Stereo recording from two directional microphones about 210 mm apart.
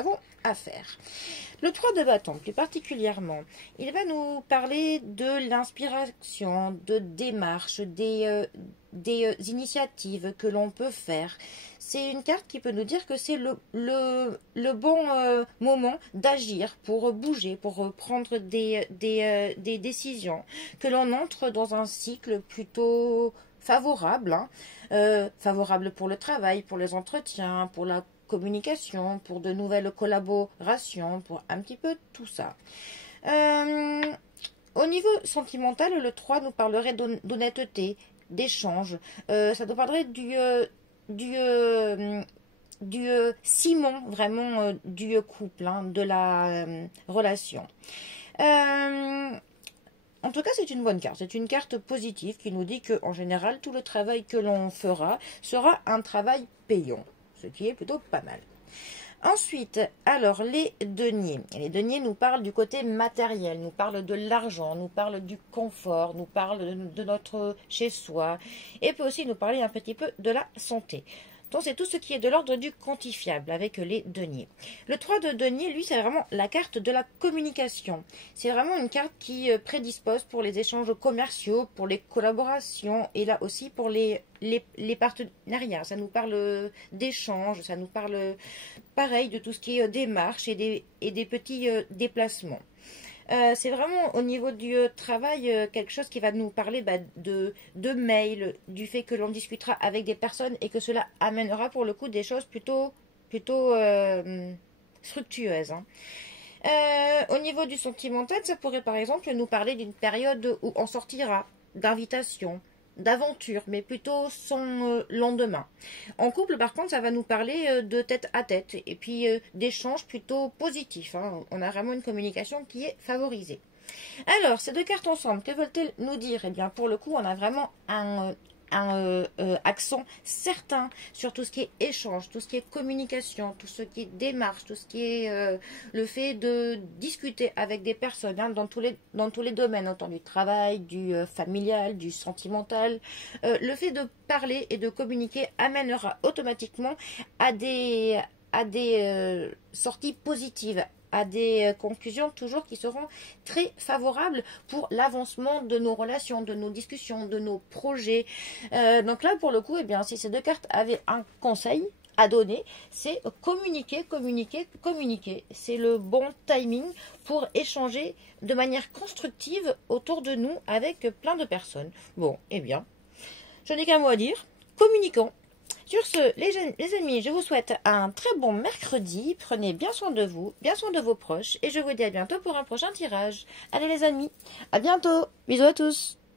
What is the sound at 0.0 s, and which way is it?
A woman's voice, 40° left (ahead or behind).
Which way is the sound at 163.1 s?
30° left (ahead or behind).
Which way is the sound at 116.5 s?
45° left (ahead or behind).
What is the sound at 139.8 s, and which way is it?
Speech, 40° left (ahead or behind).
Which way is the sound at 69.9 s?
30° left (ahead or behind).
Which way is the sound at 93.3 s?
45° left (ahead or behind).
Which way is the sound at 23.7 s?
40° left (ahead or behind).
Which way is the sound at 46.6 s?
40° left (ahead or behind).